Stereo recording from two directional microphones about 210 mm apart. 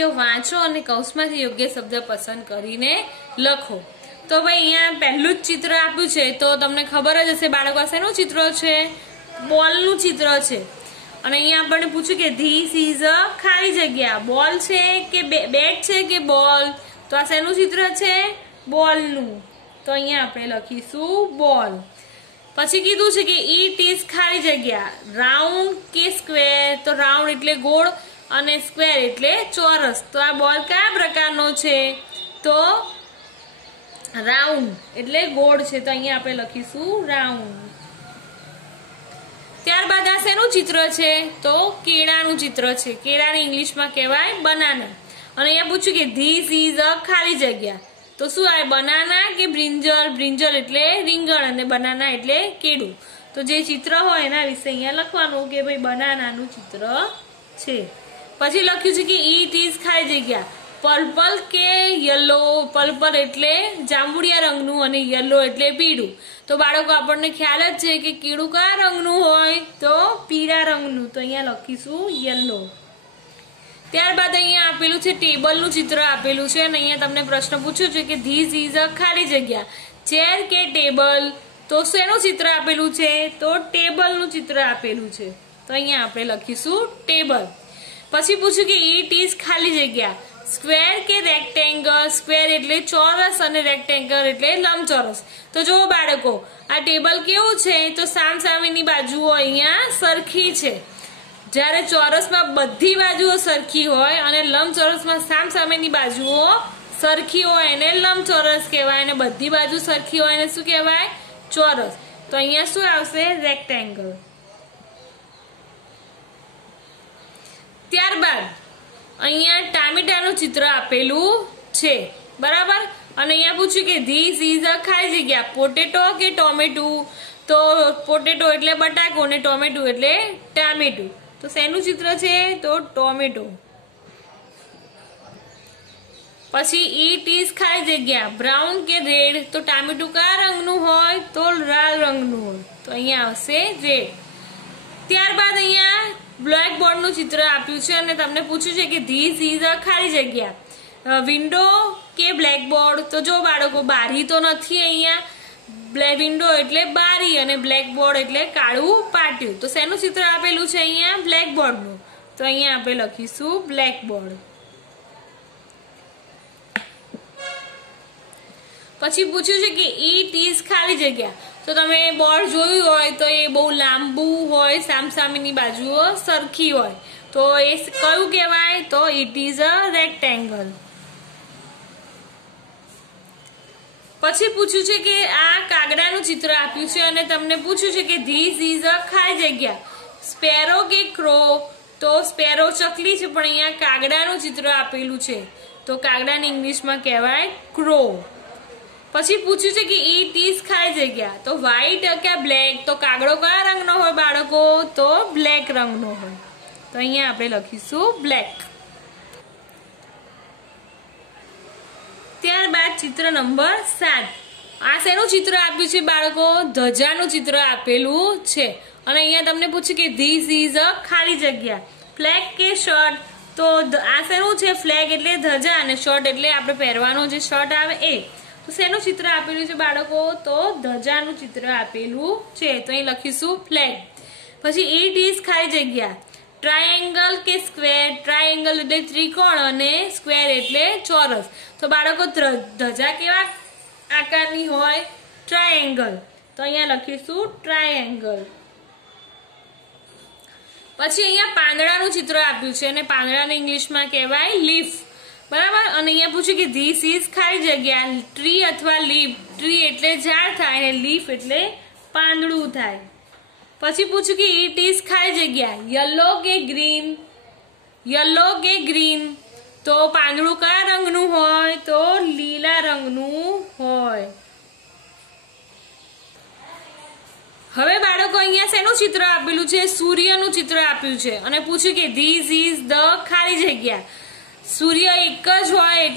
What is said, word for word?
वाँचो और कौंसमांथी योग्य शब्द पसंद करीने लखो। तो भाई अहींया पहलुं ज चित्र आप्युं छे तो तमने खबर ज हशे बाळको आ शेनुं चित्र छे, बॉलनुं चित्र छे। अने अहींया आपणे पूछ्युं के धीस इज अ खाली जग्या, बॉल छे के बेट छे के बॉल, तो आ शेनुं चित्र छे, बॉलनुं। तो अहींया आपणे लखीशुं बॉल। पछी कीधुं छे के इट इज खाली जग्या, राउंड के स्क्वेर, तो राउंड एटले गोળ અને સ્ક્વેર એટલે ચોરસ। તો આ બોલ કયા પ્રકારનો છે, તો રાઉન્ડ એટલે ગોળ છે, તો અહીંયા આપણે લખીશું રાઉન્ડ। ત્યારબાદ આ શેનું ચિત્ર છે, તો કેળાનું ચિત્ર છે। કેળાને ઇંગ્લિશમાં કહેવાય બનાના। અને અહીંયા પૂછ્યું કે ધીસ ઇઝ અ ખાલી જગ્યા, તો શું આવે બનાના કે બ્રિંજલ, બ્રિંજલ એટલે રીંગણ અને બનાના એટલે કેળું। તો જે ચિત્ર હોય એના વિશે અહીંયા લખવાનું કે ભાઈ બનાનાનું ચિત્ર છે। પછી લખ્યું છે કે ઈટ ઇઝ ખાલી જગ્યા, પર્પલ કે યલો, પર્પલ એટલે જાંબુડિયા રંગનું અને યલો એટલે પીળું। તો બાળકો આપણને ખ્યાલ જ છે કે કીડું કયા રંગનું હોય, તો પીળા રંગનું, તો અહીંયા લખીશું યલો। ત્યારબાદ અહીંયા આપેલું છે ટેબલનું ચિત્ર આપેલું છે અને અહીંયા તમને પ્રશ્ન પૂછ્યો છે કે ધીસ ઇઝ અ ખાલી જગ્યા, ચેર કે ટેબલ, તો શેનું ચિત્ર આપેલું છે, તો ટેબલનું ચિત્ર આપેલું છે, તો અહીંયા આપણે લખીશું ટેબલ। પછી પૂછ્યું કે ઇટ ઇઝ ખાલી જગ્યા, સ્ક્વેર કે રેક્ટેંગલ, સ્ક્વેર એટલે ચોરસ અને રેક્ટેંગલ એટલે લંબચોરસ। તો જો બાળકો આ ટેબલ કેવું છે, તો સામસામેની બાજુઓ અહીંયા સરખી છે, જ્યારે ચોરસમાં બધી બાજુઓ સરખી હોય અને લંબચોરસમાં સામસામેની બાજુઓ સરખી હોય એને લંબચોરસ કહેવાય અને બધી બાજુ સરખી હોય એને શું કહેવાય, ચોરસ। તો અહીંયા શું આવશે, રેક્ટેંગલ। ત્યારબાદ અહીંયા ટામેટાનું ચિત્ર આપેલું છે, બરાબર। અને અહીંયા પૂછ્યું કે ધીસ ઇઝ અ ખાલી જગ્યા, પોટેટો કે ટોમેટો, તો પોટેટો એટલે બટાકો અને ટોમેટો એટલે ટામેટું, તો શેનું ચિત્ર છે, તો ટોમેટો। પછી ઇટ ઇઝ ખાલી જગ્યા, બ્રાઉન કે રેડ, તો ટામેટું કયા રંગનું હોય, તો લાલ રંગનું હોય, તો અહીંયા આવશે રેડ। ત્યારબાદ અહીંયા બ્લેક બોર્ડનું ચિત્ર આપ્યું છે અને તમને પૂછ્યું છે કે ધીસ ઇઝ અ ખાલી જગ્યા, વિન્ડો કે બ્લેક બોર્ડ, તો જો બાળકો બારી તો નથી અહીંયા, બ્લેક વિન્ડો એટલે બારી અને બ્લેક બોર્ડ એટલે કાળું પાટિયું, તો શેનું ચિત્ર આપેલું છે અહીંયા, બ્લેક બોર્ડનું, તો અહીંયા આપણે લખીશું બ્લેક બોર્ડ। પછી પૂછ્યું છે કે ઇટ ઇઝ ખાલી જગ્યા, તો તમે બોર્ડ જોયું હોય તો એ બહુ લાંબુ હોય, સામસામેની બાજુઓ સરખી હોય, તો એ કયું કહેવાય, તો ઇટ ઇઝ અ રેક્ટેંગલ। પછી પૂછ્યું છે કે આ કાગડાનું ચિત્ર આપ્યું છે અને તમને પૂછ્યું છે કે ધીસ ઇઝ અ ખાલી જગ્યા, સ્પેરો કે ક્રો, તો સ્પેરો ચકલી છે પણ અહીંયા કાગડાનું ચિત્ર આપેલું છે, તો કાગડાને ઇંગ્લિશમાં કહેવાય ક્રો। પછી પૂછ્યું છે કે ઇટ ઇઝ ખાલી જગ્યા, તો વ્હાઈટ કે બ્લેક, તો કાગડો કયા રંગનો હોય બાળકો, તો બ્લેક રંગનો હોય, તો અહીંયા આપણે લખીશું બ્લેક। ત્યારબાદ ચિત્ર નંબર સાત, આ શેનું ચિત્ર આપ્યું છે બાળકો, ધજાનું ચિત્ર આપેલું છે અને અહીંયા તમને પૂછ્યું કે ધીસ ઇઝ અ ખાલી જગ્યા, ફ્લેગ કે શર્ટ, તો આ શેનું છે, ફ્લેગ એટલે ધજા અને શર્ટ એટલે આપણે પહેરવાનો જે શર્ટ આવે એ, તો શેનું ચિત્ર આપેલું છે બાળકો, તો ધજાનું ચિત્ર આપેલું છે, તો અહીં લખીશું ફ્લેગ। પછી ઇટ ઇઝ ખાલી જગ્યા, ટ્રાયેંગલ કે સ્ક્વેર, ટ્રાયેંગલ એટલે ત્રિકોણ અને સ્ક્વેર એટલે ચોરસ, તો બાળકો ધજા કેવા આકારની હોય, ટ્રાયેંગલ, તો અહીંયા લખીશું ટ્રાયેંગલ। પછી અહીંયા પાંદડાનું ચિત્ર આપ્યું છે અને પાંદડાને ઇંગ્લિશમાં કહેવાય લીફ, બરાબર। અને અહીંયા પૂછ્યું કે ધીસ ઇઝ ખાલી જગ્યા, ટ્રી અથવા લીફ, ટ્રી એટલે ઝાડ થાય અને લીફ એટલે પાંદડું થાય। પછી પૂછ્યું કે ઇટ ઇઝ ખાલી જગ્યા, યલો કે ગ્રીન, યલો કે ગ્રીન, તો પાંદડું કયા રંગનું હોય, તો લીલા રંગનું હોય। હવે બાળકો અહીંયા શેનું ચિત્ર આપેલું છે, સૂર્યનું ચિત્ર આપ્યું છે અને પૂછ્યું કે ધીસ ઇઝ ધ ખાલી જગ્યા, સૂર્ય એક જ હોય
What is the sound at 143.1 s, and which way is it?
Speech, 50° left (ahead or behind).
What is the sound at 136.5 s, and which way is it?
A woman's voice, 50° left (ahead or behind).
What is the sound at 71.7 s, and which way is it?
A woman's voice, 50° left (ahead or behind).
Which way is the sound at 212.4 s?
50° left (ahead or behind).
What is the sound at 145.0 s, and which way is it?
Speech, 55° left (ahead or behind).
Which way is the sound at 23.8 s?
55° left (ahead or behind).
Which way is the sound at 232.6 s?
50° left (ahead or behind).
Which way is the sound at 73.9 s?
50° left (ahead or behind).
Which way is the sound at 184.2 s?
55° left (ahead or behind).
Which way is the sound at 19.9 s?
50° left (ahead or behind).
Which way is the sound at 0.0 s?
55° left (ahead or behind).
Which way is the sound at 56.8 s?
50° left (ahead or behind).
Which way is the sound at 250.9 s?
55° left (ahead or behind).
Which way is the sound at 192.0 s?
55° left (ahead or behind).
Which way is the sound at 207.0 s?
55° left (ahead or behind).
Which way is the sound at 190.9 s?
55° left (ahead or behind).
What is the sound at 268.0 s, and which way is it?
A woman's voice, 50° left (ahead or behind).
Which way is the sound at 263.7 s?
50° left (ahead or behind).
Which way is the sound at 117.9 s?
50° left (ahead or behind).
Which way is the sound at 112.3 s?
50° left (ahead or behind).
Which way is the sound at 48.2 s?
50° left (ahead or behind).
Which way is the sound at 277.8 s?
50° left (ahead or behind).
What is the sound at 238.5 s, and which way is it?
A woman's voice, 50° left (ahead or behind).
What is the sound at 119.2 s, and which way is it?
A woman's voice, 50° left (ahead or behind).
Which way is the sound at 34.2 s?
55° left (ahead or behind).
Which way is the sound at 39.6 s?
55° left (ahead or behind).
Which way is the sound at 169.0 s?
50° left (ahead or behind).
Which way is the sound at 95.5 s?
50° left (ahead or behind).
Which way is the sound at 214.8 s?
50° left (ahead or behind).